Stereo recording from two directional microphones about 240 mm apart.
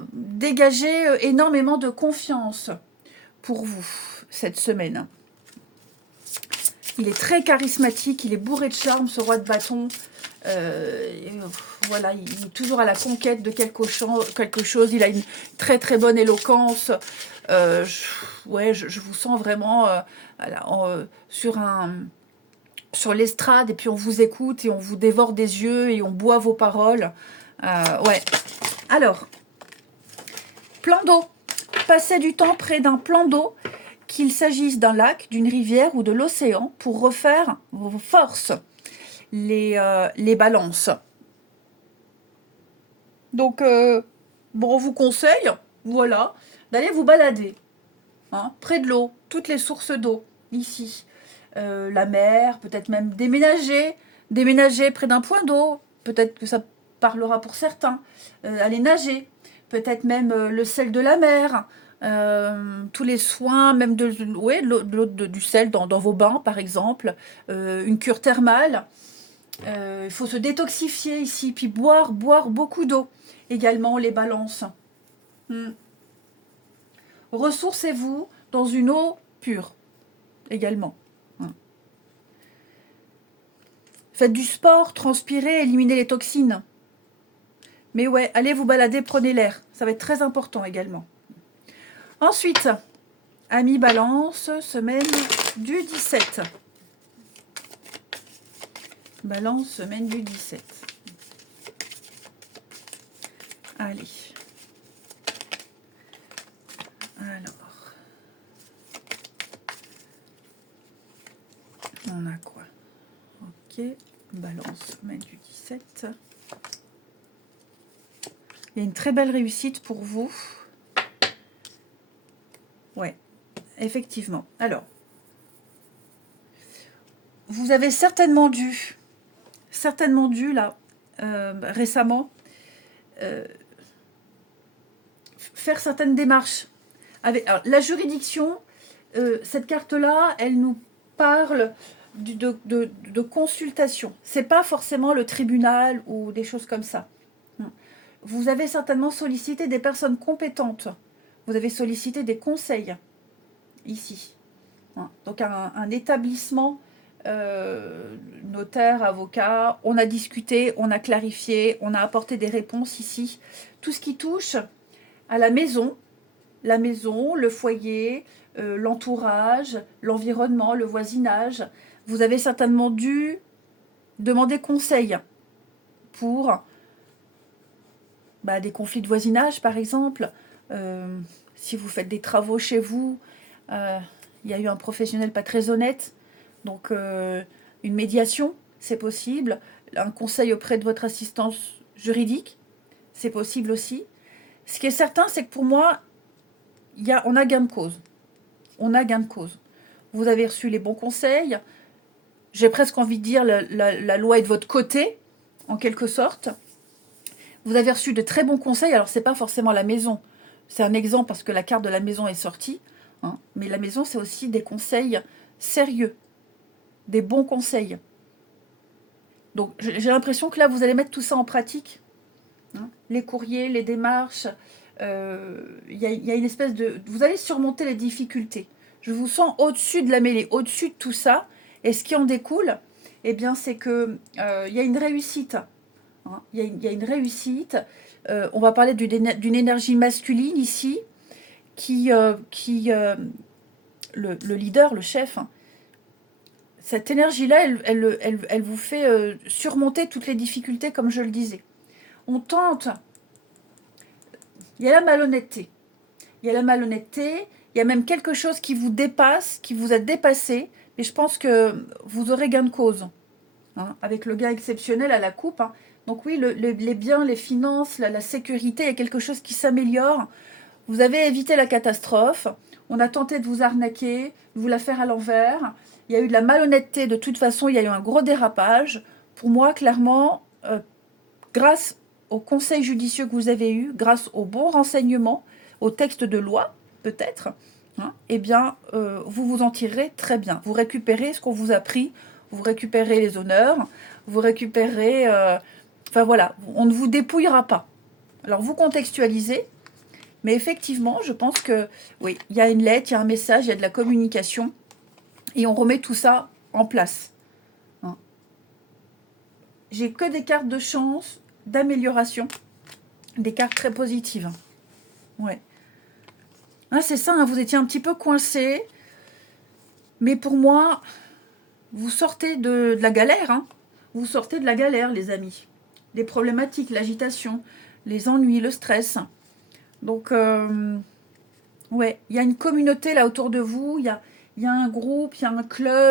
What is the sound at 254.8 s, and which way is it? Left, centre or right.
Speech, right.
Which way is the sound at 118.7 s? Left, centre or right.
Right.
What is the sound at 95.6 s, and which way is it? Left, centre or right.
Speech, right.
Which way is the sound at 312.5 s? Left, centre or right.
Centre.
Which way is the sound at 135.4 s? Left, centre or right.
Right.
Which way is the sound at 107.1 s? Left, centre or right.
Right.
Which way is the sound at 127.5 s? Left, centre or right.
Right.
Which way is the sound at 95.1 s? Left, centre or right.
Right.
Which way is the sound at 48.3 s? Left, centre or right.
Right.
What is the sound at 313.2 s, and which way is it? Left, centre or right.
Speech, right.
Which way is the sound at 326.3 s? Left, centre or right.
Right.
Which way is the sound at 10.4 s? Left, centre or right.
Right.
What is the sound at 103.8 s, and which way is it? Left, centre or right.
Speech, right.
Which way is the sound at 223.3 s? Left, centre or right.
Right.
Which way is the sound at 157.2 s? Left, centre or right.
Right.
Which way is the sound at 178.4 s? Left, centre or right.
Right.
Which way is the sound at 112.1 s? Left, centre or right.
Right.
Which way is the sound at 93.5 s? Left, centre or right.
Right.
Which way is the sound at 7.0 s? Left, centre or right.
Right.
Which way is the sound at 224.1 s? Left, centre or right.
Right.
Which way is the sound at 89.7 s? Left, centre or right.
Right.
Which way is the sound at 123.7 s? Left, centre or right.
Right.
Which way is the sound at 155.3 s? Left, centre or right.
Right.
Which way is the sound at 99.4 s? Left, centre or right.
Right.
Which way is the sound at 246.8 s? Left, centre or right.
Right.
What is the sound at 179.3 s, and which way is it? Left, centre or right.
Speech, right.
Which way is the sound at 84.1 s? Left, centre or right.
Right.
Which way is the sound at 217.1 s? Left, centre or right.
Right.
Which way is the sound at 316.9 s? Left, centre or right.
Right.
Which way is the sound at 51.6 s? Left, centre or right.
Right.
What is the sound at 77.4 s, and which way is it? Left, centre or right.
A woman's voice, right.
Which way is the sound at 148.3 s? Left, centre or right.
Right.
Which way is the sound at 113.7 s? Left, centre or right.
Right.